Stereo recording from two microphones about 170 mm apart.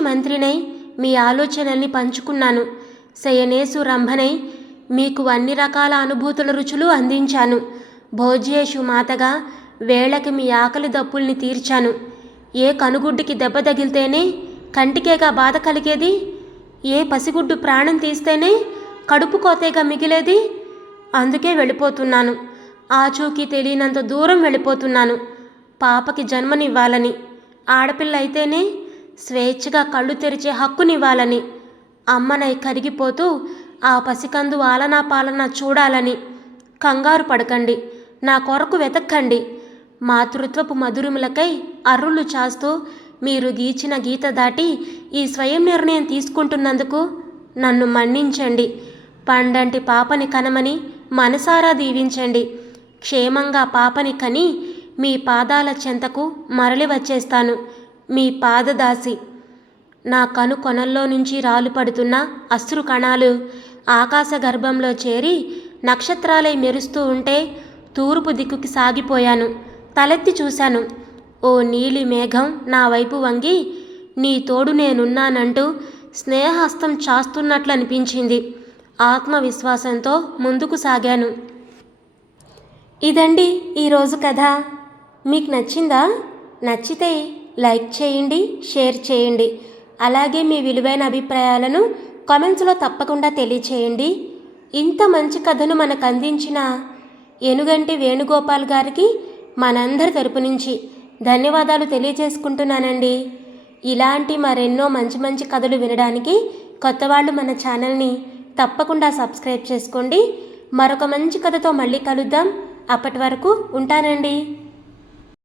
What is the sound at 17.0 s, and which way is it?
A woman's voice, 5° left (ahead or behind).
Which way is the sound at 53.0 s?
5° left (ahead or behind).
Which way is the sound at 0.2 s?
25° right (ahead or behind).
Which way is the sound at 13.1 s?
25° right (ahead or behind).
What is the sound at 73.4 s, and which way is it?
A woman's voice, 25° right (ahead or behind).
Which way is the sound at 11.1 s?
25° right (ahead or behind).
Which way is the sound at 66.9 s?
30° right (ahead or behind).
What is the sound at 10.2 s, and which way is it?
A woman's voice, 25° right (ahead or behind).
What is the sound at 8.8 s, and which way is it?
A woman's voice, centre (ahead or behind).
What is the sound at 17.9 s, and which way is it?
A woman's voice, 25° right (ahead or behind).